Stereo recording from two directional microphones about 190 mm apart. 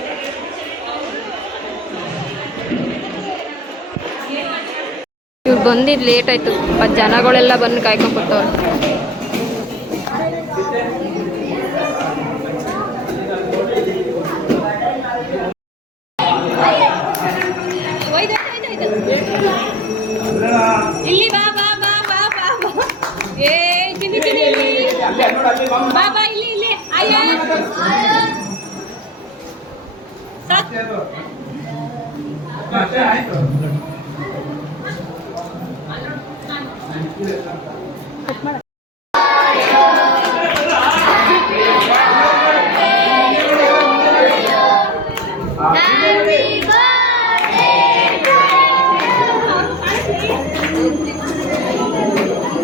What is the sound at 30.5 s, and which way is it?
A man's voice, 45° right (ahead or behind).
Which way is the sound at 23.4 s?
45° right (ahead or behind).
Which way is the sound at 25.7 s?
60° right (ahead or behind).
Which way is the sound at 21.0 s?
40° right (ahead or behind).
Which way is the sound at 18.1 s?
45° right (ahead or behind).